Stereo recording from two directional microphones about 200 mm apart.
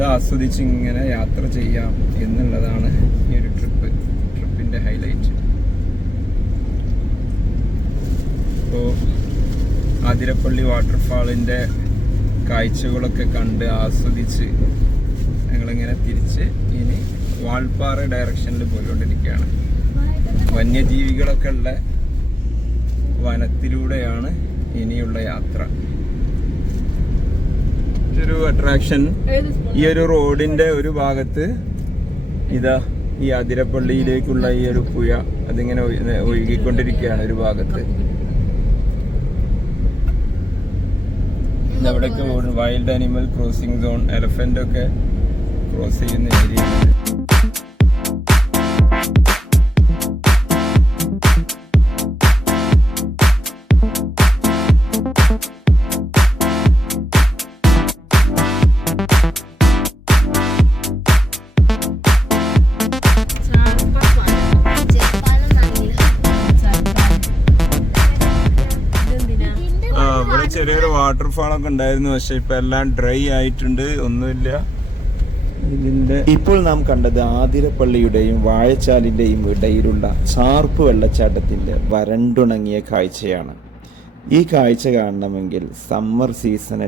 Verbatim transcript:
ആസ്വദിച്ച് ഇങ്ങനെ യാത്ര ചെയ്യാം എന്നുള്ളതാണ് ഈ ഒരു ട്രിപ്പ് ട്രിപ്പിൻ്റെ ഹൈലൈറ്റ്. അപ്പോൾ ആതിരപ്പള്ളി വാട്ടർഫാളിൻ്റെ കാഴ്ചകളൊക്കെ കണ്ട് ആസ്വദിച്ച് ഞങ്ങളിങ്ങനെ തിരിച്ച് ഇനി വാൾപ്പാറ ഡയറക്ഷനിൽ പോയിക്കൊണ്ടിരിക്കുകയാണ്. വന്യജീവികളൊക്കെ ഉള്ള വനത്തിലൂടെയാണ് ഇനിയുള്ള യാത്ര. ഒരു അട്രാക്ഷൻ ഈ ഒരു റോഡിന്റെ ഒരു ഭാഗത്ത് ഇതാ ഈ ആതിരപ്പള്ളിയിലേക്കുള്ള ഈ ഒരു പുഴ അതിങ്ങനെ ഒഴുകിക്കൊണ്ടിരിക്കുകയാണ് ഒരു ഭാഗത്ത്. അവിടെയൊക്കെ wild animal crossing zone, elephant ഒക്കെ ക്രോസ് ചെയ്യുന്ന ഏരിയ. ചെറിയൊരു വാട്ടർഫാളൊക്കെ ഉണ്ടായിരുന്നു, പക്ഷെ ഇപ്പൊ എല്ലാം ഡ്രൈ ആയിട്ടുണ്ട്, ഒന്നുമില്ല. ഇതിന്റെ ഇപ്പോൾ നാം കണ്ടത് ആതിരപ്പള്ളിയുടെയും വാഴച്ചാലിന്റെയും ഇടയിലുള്ള ചാർപ്പ് വെള്ളച്ചാട്ടത്തിന്റെ വരണ്ടുണങ്ങിയ കാഴ്ചയാണ്. ഈ കാഴ്ച കാണണമെങ്കിൽ സമ്മർ സീസൺ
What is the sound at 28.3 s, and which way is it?
Speech, centre (ahead or behind).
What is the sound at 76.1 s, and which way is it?
Speech, 45° right (ahead or behind).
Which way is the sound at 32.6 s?
10° right (ahead or behind).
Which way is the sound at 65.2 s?
Centre (ahead or behind).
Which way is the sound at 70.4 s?
30° left (ahead or behind).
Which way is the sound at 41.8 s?
Centre (ahead or behind).